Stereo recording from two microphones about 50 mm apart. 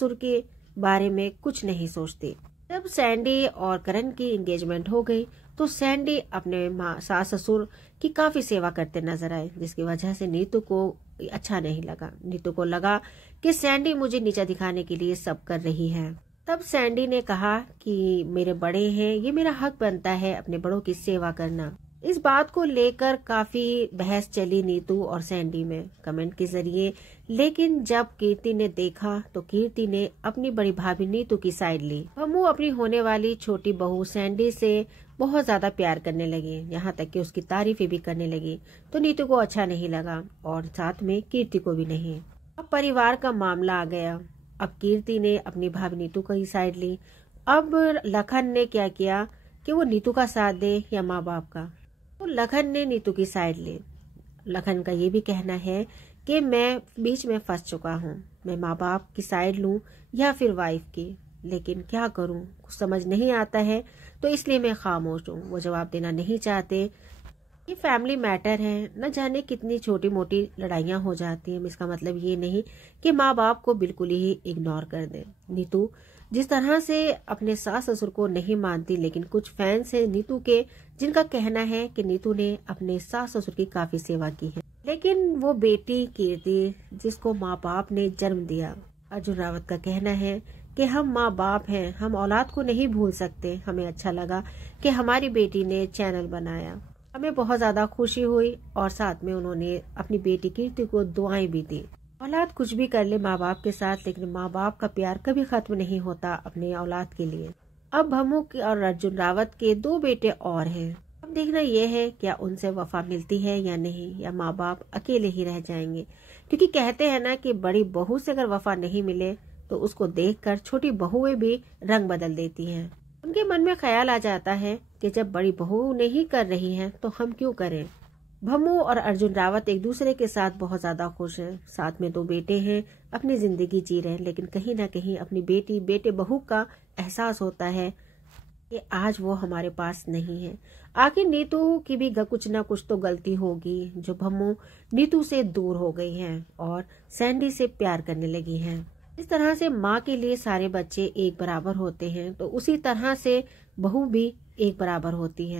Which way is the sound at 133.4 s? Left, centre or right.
Right.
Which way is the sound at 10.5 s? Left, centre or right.
Right.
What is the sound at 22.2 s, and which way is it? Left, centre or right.
A woman's voice, right.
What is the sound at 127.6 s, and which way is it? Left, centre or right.
Speech, right.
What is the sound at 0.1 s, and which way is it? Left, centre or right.
A woman's voice, right.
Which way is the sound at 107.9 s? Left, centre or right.
Right.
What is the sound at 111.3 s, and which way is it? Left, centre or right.
Speech, right.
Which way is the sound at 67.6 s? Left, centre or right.
Right.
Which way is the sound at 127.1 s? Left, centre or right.
Right.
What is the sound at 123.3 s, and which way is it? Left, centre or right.
Speech, right.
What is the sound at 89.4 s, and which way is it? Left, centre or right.
Speech, right.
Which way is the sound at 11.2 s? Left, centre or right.
Right.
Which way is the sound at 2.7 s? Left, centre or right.
Right.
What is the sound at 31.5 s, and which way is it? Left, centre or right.
Speech, right.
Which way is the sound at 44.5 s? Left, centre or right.
Right.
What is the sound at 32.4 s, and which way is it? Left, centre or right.
A woman's voice, right.